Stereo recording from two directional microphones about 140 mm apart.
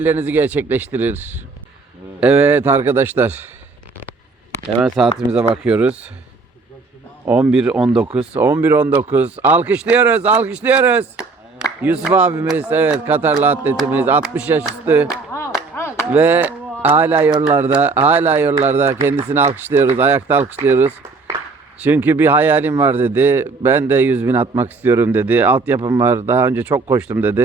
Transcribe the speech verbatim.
hayallerinizi gerçekleştirir. Evet arkadaşlar. Hemen saatimize bakıyoruz. on bir on dokuz. on bir on dokuz. Alkışlıyoruz, alkışlıyoruz. Yusuf abimiz, evet, Katarlı atletimiz, altmış yaş üstü ve hala yollarda, hala yollarda. Kendisini alkışlıyoruz, ayakta alkışlıyoruz. Çünkü bir hayalim var dedi. Ben de yüz bin atmak istiyorum dedi. Altyapım var. Daha önce çok koştum dedi.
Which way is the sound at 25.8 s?
30° right (ahead or behind).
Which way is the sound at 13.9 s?
15° right (ahead or behind).